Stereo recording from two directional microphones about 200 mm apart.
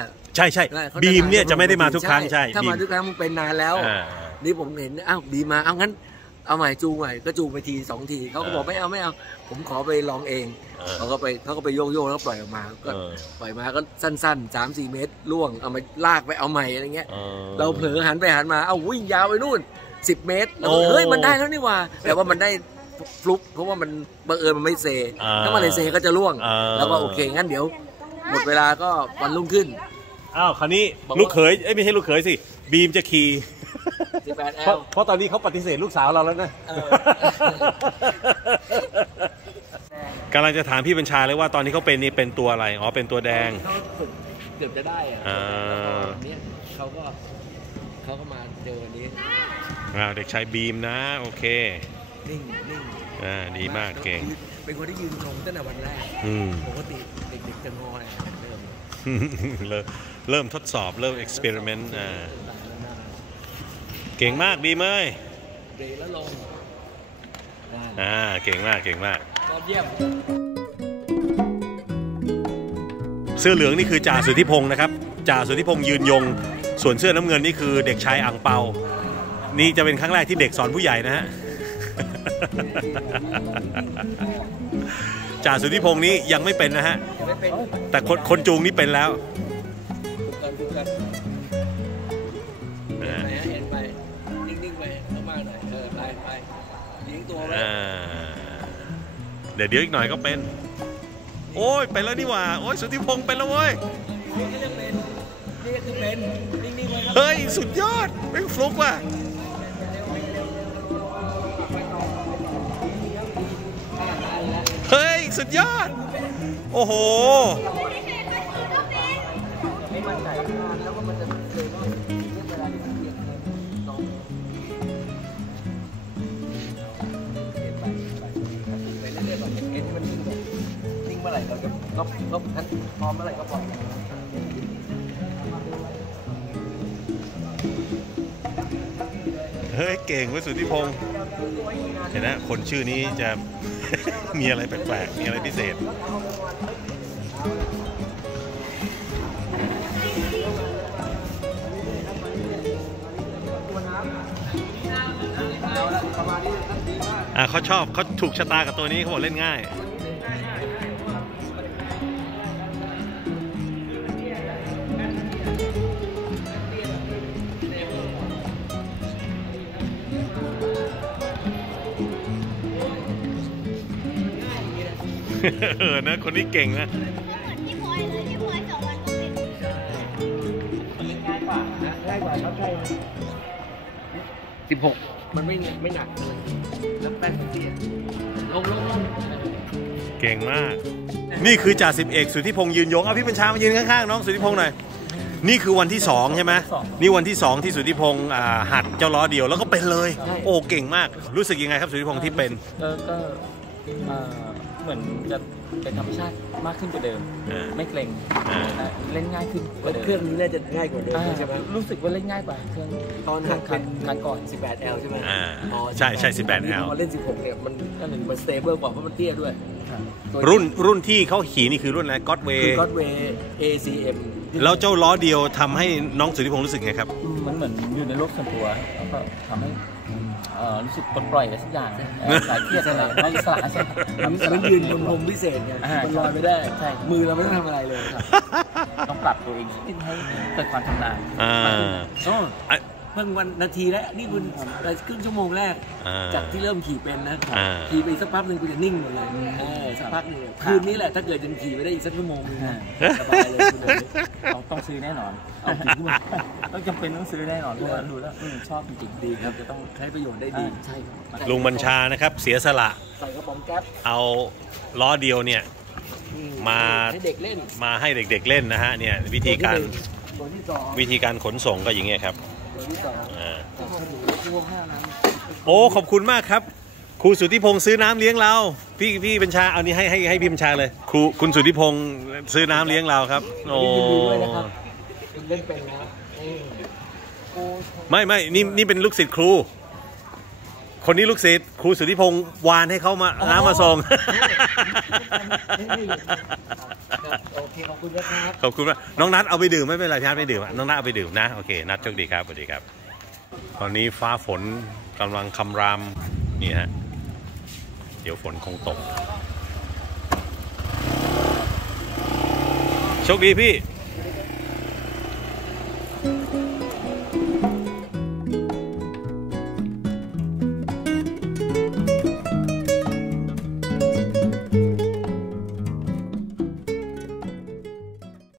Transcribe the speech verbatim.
ใช่ใช่บีมเนี่ยจะไม่ได้มาทุกครั้งใช่ถ้ามาทุกครั้งมันเป็นนานแล้วนี่ผมเห็นอ้าวบีมมาเอางั้นเอาใหม่จูงใหม่ก็จูงไปทีสองทีเขาก็บอกไม่เอาไม่เอาผมขอไปลองเองเขาก็ไปเขาก็ไปโยกโยกแล้วปล่อยออกมาก็ปล่อยมาก็สั้นๆสามสี่เมตรล่วงเอามาลากไปเอาใหม่อะไรเงี้ยเราเผลอหันไปหันมาเอาวิ่งยาวไปนู่นสิบเมตรแล้วเฮ้ยมันได้แล้วนี่ว่าแต่ว่ามันได้ฟลุกเพราะว่ามันบังเอิญมันไม่เซถ้ามันเลยเซก็จะล่วงแล้วก็โอเคงั้นเดี๋ยวหมดเวลาก็วันรุ่งขึ้นอ้าวคราวนี้ลูกเขยไม่ใช่ลูกเขยสิบีมจะขี่เพราะตอนนี้เขาปฏิเสธลูกสาวเราแล้วนะกำลังจะถามพี่บัญชาเลยว่าตอนนี้เขาเป็นนี่เป็นตัวอะไรอ๋อเป็นตัวแดงเขาฝึกเกือบจะได้อ่ะนี้เขาก็เขาก็มาเจอวันนี้อ่าเด็กชายบีมนะโอเคนิ่งนิ่งอ่าดีมากเก่งเป็นคนที่ยืนตรงตั้งแต่วันแรกปกติเด็กๆจะงอเริ่มเริ่มเริ่มทดสอบเริ่มเอ็กซ์เพร์เมนต์อ่าเก่งมากบีมเอ้ยเบรกแล้วลงอ่าเก่งมากเก่งมากยอดเยี่ยมเสื้อเหลืองนี่คือจ่าสุทธิพงศ์นะครับจ่าสุทธิพงศ์ยืนยงส่วนเสื้อน้ำเงินนี่คือเด็กชายอ่างเปานี่จะเป็นครั้งแรกที่เด็กสอนผู้ใหญ่นะฮะจ่าสุทธิพงศ์นี้ยังไม่เป็นนะฮะแต่คนคนจูงนี่เป็นแล้วเดี๋ยวเดี๋ยวอีกหน่อยก็เป็นโอ้ยเป็นแล้วนี่หว่าโอ้ยสุทธิพงศ์เป็นแล้วเว้ยนี่ก็ยังเป็นนี่ก็คือเป็นนิ่งๆไว้เฮ้ยสุดยอดเป็นฟลุกว่ะเฮ้ยสุดยอดโอ้โหก็ก็พร้อมเมื่อไหร่ก็ปล่อยเฮ้ยเก่งเว้ยสุทธิพงศ์เห็นนะคนชื่อนี้จะมีอะไรแปลกๆมีอะไรพิเศษอ่าเขาชอบเขาถูกชะตากับตัวนี้เขาบอกเล่นง่ายเออนะคนนี้เก่งนะที่พลอยเลยที่พลอยสองวันก็เป็นง่ายกว่านะง่ายกว่าเขาใช่ สิบหกมันไม่ไม่หนักเลยแล้วแป้นเตี้ยลงลงลงเก่งมากนี่คือจ่าสิบเอกสุทธิพงษ์ยืนยงเอาพี่บัญชามายืนข้างๆน้องสุทธิพงษ์หน่อยนี่คือวันที่สองใช่ไหมนี่วันที่สองที่สุทธิพงษ์หัดเจ้าล้อเดียวแล้วก็เป็นเลยโอ้เก่งมากรู้สึกยังไงครับสุทธิพงษ์ที่เป็นก็ก็เหมือนจะเป็นธรรมชาติมากขึ้นกว่าเดิมไม่เกรงเล่นง่ายขึ้นกว่าเดิมเครื่องนี้น่าจะง่ายกว่าเดิมใช่ไหมรู้สึกว่าเล่นง่ายกว่าเครื่องตอนหัดเป็นคันก่อน สิบแปดแอล ใช่ไหมอ๋อใช่ใช่สิบแปดแอล พอเล่นสิบหกเนี่ยมันก็เลยมันสเตเบิลกว่าเพราะมันเตี้ยด้วยรุ่นรุ่นที่เขาขี่นี่คือรุ่นอะไรก็อดเวย์ก็อดเวย์ เอ ซี เอ็ม แล้วเจ้าล้อเดียวทำให้น้องสุทธิพงษ์รู้สึกไงครับมันเหมือนอยู่ในโลกส่วนตัวแล้วก็ทำให้รู้สึกปลดปล่อยอะไรสักอย่างสายเครียดอะไรมันอิสระใช่ไหมมันยืนบนพรมพิเศษไงมันลอยไม่ได้ใช่มือเราไม่ต้องทำอะไรเลยครับต้องปรับตัวเองให้เกิดความชำนาญเพิ่งวันนาทีแล้วนี่คุณครึ่งชั่วโมงแรกจากที่เริ่มขี่เป็นนะขี่ไปสักพักหนึ่งคุณจะนิ่งหมดเลยสักพักหนึ่งคืนนี้แหละถ้าเกิดจะขี่ไปได้อีกสักชั่วโมงนึงสบายเลยคุณเลยต้องต้องซื้อแน่นอนเอาจริงมาต้องจำเป็นต้องซื้อแน่นอนเพราะว่าดูแล้วชอบจริงดีครับจะต้องใช้ประโยชน์ได้ดีใช่ลุงบัญชานะครับเสียสละใส่กระป๋องแก๊สเอาล้อเดียวเนี่ยมาให้เด็กเล่นมาให้เด็กๆเล่นนะฮะเนี่ยวิธีการวิธีการขนส่งก็อย่างเงี้ยครับโอ้ขอบคุณมากครับครูสุทธิพงษ์ซื้อน้ำเลี้ยงเราพี่พี่บัญชาเอานี้ให้ให้ให้พี่บัญชาเลยครูคุณสุทธิพงษ์ซื้อน้ำเลี้ยงเราครับโอ้เล่นเป็นนะไม่ไม่นี่นี่เป็นลูกศิษย์ครูคนนี้ลูกศิษย์ครูสุทธิพงษ์วานให้เขามาน้ำมาส่งโอเคขอบคุณนะครับขอบคุณมากน้องนัทเอาไปดื่มไม่เป็นไรพี่นัทไม่ดื่มน้องนัทเอาไปดื่มนะโอเคนัทโชคดีครับสวัสดีครับตอนนี้ฟ้าฝนกำลังคำรามนี่ฮะเดี๋ยวฝนคงตกโชคดีพี่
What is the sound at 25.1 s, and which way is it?
A man's voice, 5° right (ahead or behind).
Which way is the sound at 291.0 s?
10° left (ahead or behind).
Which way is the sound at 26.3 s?
5° right (ahead or behind).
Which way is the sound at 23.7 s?
15° left (ahead or behind).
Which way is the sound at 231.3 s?
30° left (ahead or behind).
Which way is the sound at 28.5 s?
15° left (ahead or behind).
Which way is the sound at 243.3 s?
35° left (ahead or behind).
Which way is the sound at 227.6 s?
25° left (ahead or behind).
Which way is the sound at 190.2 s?
10° left (ahead or behind).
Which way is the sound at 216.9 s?
35° left (ahead or behind).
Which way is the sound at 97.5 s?
5° left (ahead or behind).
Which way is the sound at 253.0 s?
Centre (ahead or behind).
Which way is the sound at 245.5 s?
30° left (ahead or behind).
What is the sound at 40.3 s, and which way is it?
A man's voice, 5° left (ahead or behind).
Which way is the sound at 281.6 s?
5° left (ahead or behind).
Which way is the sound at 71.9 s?
Centre (ahead or behind).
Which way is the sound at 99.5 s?
5° left (ahead or behind).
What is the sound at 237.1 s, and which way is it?
A man's voice, 30° left (ahead or behind).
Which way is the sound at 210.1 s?
35° left (ahead or behind).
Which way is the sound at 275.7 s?
5° right (ahead or behind).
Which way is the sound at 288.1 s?
Centre (ahead or behind).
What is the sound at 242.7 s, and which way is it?
A man's voice, 5° left (ahead or behind).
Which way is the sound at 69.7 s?
25° right (ahead or behind).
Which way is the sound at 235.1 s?
40° left (ahead or behind).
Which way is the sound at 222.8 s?
35° left (ahead or behind).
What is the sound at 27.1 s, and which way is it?
A man's voice, 15° left (ahead or behind).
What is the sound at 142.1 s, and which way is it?
Speech, centre (ahead or behind).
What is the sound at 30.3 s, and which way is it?
A man's voice, 5° right (ahead or behind).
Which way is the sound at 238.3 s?
5° left (ahead or behind).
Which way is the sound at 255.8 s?
5° left (ahead or behind).